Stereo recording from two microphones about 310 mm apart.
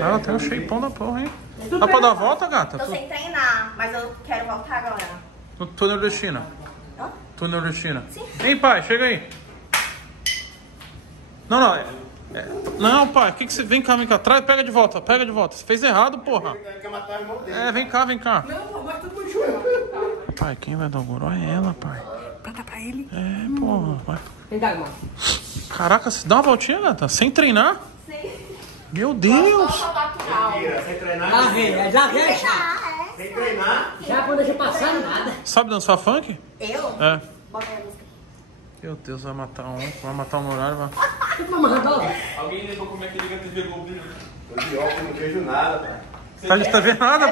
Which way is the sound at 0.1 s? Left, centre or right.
Centre.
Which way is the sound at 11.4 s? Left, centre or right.
Centre.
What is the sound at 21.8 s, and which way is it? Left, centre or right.
Speech, centre.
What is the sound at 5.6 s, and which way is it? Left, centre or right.
A woman's voice, centre.